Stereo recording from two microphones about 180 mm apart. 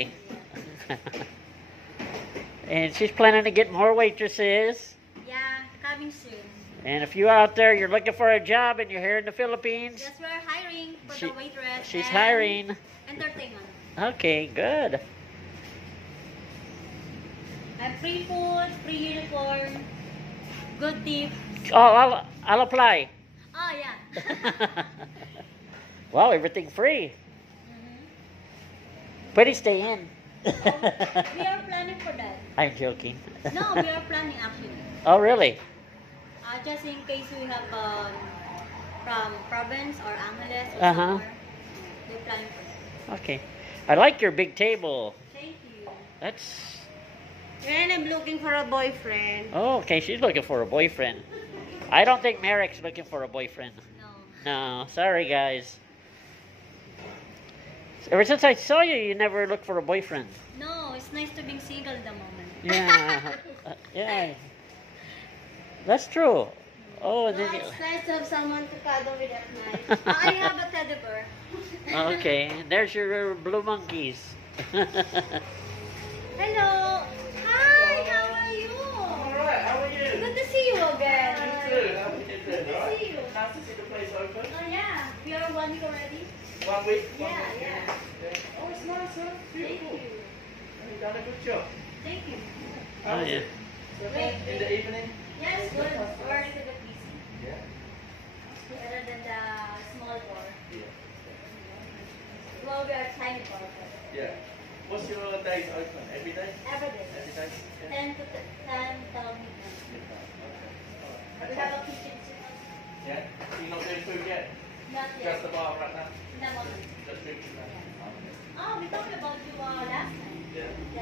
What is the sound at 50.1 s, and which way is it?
Speech, 5° left (ahead or behind).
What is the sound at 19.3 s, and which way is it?
Speech, 35° left (ahead or behind).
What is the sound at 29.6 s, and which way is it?
A woman's voice, 20° left (ahead or behind).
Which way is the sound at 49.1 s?
40° right (ahead or behind).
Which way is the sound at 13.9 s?
Centre (ahead or behind).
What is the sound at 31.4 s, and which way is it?
A woman's voice, 40° left (ahead or behind).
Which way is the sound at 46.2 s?
Centre (ahead or behind).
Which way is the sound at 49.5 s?
5° right (ahead or behind).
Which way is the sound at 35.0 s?
5° right (ahead or behind).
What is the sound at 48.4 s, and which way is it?
Speech, 15° right (ahead or behind).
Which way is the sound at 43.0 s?
10° right (ahead or behind).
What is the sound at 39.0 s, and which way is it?
A woman's voice, 10° left (ahead or behind).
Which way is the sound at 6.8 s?
15° right (ahead or behind).